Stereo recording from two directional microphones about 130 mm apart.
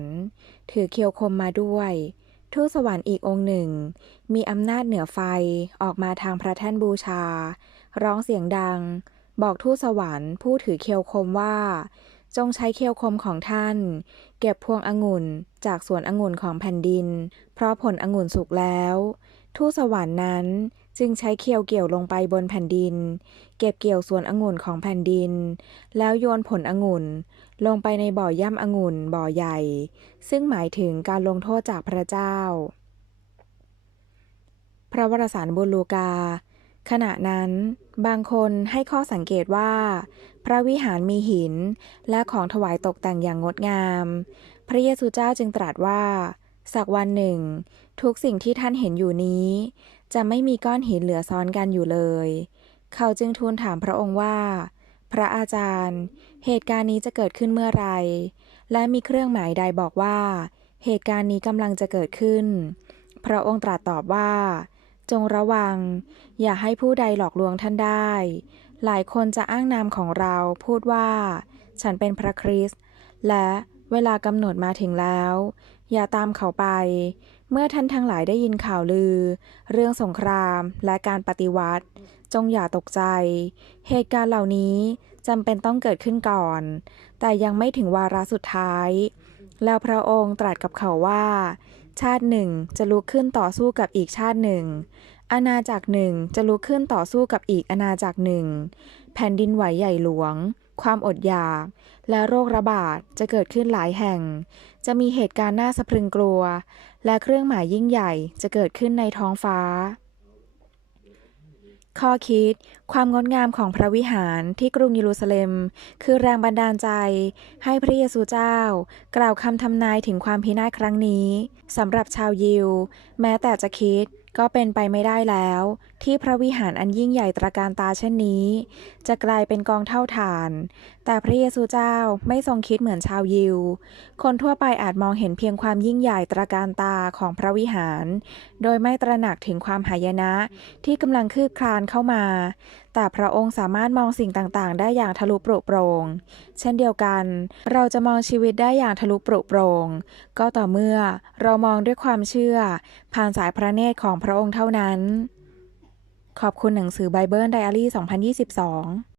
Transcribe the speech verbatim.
ถือเคียวคมมาด้วยทูตสวรรค์อีกองค์หนึ่งมีอำนาจเหนือไฟออกมาทางพระแท่นบูชาร้องเสียงดังบอกทูตสวรรค์ผู้ถือเคียวคมว่าจงใช้เคียวคมของท่านเก็บพวงองุ่นจากสวนองุ่นของแผ่นดินเพราะผลองุ่นสุกแล้วทูตสวรรค์นั้นจึงใช้เคียวเกี่ยวลงไปบนแผ่นดินเก็บเกี่ยวสวนองุ่นของแผ่นดินแล้วโยนผลองุ่นลงไปในบ่อย่ำองุ่นบ่อใหญ่ซึ่งหมายถึงการลงโทษจากพระเจ้าพระวรสารบุญลูกาขณะนั้นบางคนให้ข้อสังเกตว่าพระวิหารมีหินและของถวายตกแต่งอย่างงดงามพระเยซูเจ้าจึงตรัสว่าสักวันหนึ่งทุกสิ่งที่ท่านเห็นอยู่นี้จะไม่มีก้อนหินเหลือซ้อนกันอยู่เลยเขาจึงทูลถามพระองค์ว่าพระอาจารย์เหตุการณ์นี้จะเกิดขึ้นเมื่อไรและมีเครื่องหมายใดบอกว่าเหตุการณ์นี้กำลังจะเกิดขึ้นพระองค์ตรัสตอบว่าจงระวังอย่าให้ผู้ใดหลอกลวงท่านได้หลายคนจะอ้างนามของเราพูดว่าฉันเป็นพระคริสต์และเวลากำหนดมาถึงแล้วอย่าตามเขาไปเมื่อท่านทั้งหลายได้ยินข่าวลือเรื่องสงครามและการปฏิวัติจงอย่าตกใจเหตุการณ์เหล่านี้จำเป็นต้องเกิดขึ้นก่อนแต่ยังไม่ถึงวาระสุดท้ายแล้วพระองค์ตรัสกับเขาว่าชาติหนึ่งจะลุกขึ้นต่อสู้กับอีกชาติหนึ่งอาณาจักรหนึ่งจะลุกขึ้นต่อสู้กับอีกอาณาจักรหนึ่งแผ่นดินไหวใหญ่หลวงความอดอยากและโรคระบาดจะเกิดขึ้นหลายแห่งจะมีเหตุการณ์น่าสะพรึงกลัวและเครื่องหมายยิ่งใหญ่จะเกิดขึ้นในท้องฟ้าข้อคิดความงดงามของพระวิหารที่กรุงเยรูซาเล็มคือแรงบันดาลใจให้พระเยซูเจ้ากล่าวคำทำนายถึงความพินาศครั้งนี้สำหรับชาวยิวแม้แต่จะคิดก็เป็นไปไม่ได้แล้วที่พระวิหารอันยิ่งใหญ่ตระการตาเช่นนี้จะกลายเป็นกองเท่าฐานแต่พระเยซูเจ้าไม่ทรงคิดเหมือนชาวยิวคนทั่วไปอาจมองเห็นเพียงความยิ่งใหญ่ตระการตาของพระวิหารโดยไม่ตระหนักถึงความหายนะที่กำลังคืบคลานเข้ามาแต่พระองค์สามารถมองสิ่งต่างๆได้อย่างทะลุปรุโปร่งเช่นเดียวกันเราจะมองชีวิตได้อย่างทะลุปรุโปร่งก็ต่อเมื่อเรามองด้วยความเชื่อผ่านสายพระเนตรของพระองค์เท่านั้นขอบคุณหนังสือ Bible Diary สองพันยี่สิบสอง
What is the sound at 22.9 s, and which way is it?
Speech, 25° right (ahead or behind).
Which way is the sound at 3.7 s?
25° right (ahead or behind).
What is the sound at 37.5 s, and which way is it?
Speech, 25° right (ahead or behind).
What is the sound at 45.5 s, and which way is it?
Speech, 45° right (ahead or behind).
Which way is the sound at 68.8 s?
40° right (ahead or behind).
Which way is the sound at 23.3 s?
40° right (ahead or behind).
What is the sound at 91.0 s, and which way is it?
Speech, 50° right (ahead or behind).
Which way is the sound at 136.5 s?
50° right (ahead or behind).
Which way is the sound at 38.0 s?
40° right (ahead or behind).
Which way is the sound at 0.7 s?
35° right (ahead or behind).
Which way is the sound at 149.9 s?
40° right (ahead or behind).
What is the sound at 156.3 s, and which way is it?
Speech, 50° right (ahead or behind).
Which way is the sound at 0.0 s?
25° right (ahead or behind).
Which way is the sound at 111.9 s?
55° right (ahead or behind).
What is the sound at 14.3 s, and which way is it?
A woman's voice, 35° right (ahead or behind).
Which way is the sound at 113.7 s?
60° right (ahead or behind).